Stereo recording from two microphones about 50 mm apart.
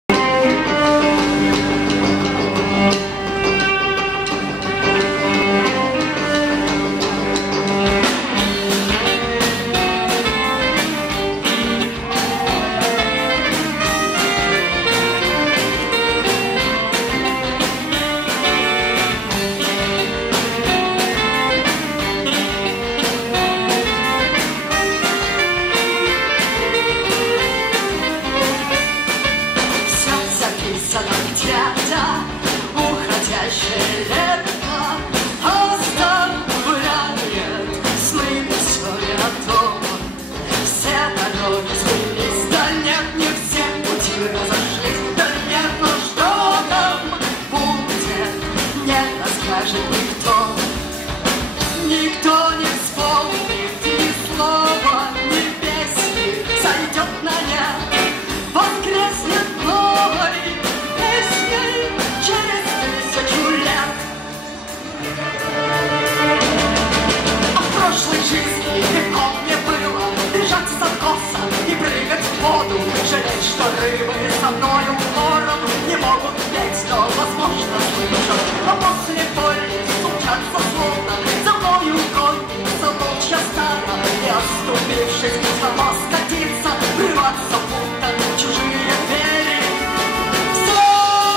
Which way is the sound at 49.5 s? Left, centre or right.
Right.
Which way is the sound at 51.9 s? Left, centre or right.
Right.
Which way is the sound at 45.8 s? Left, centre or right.
Right.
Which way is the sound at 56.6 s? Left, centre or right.
Right.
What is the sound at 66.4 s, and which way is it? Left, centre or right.
Music, right.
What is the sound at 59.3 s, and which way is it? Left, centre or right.
Music, right.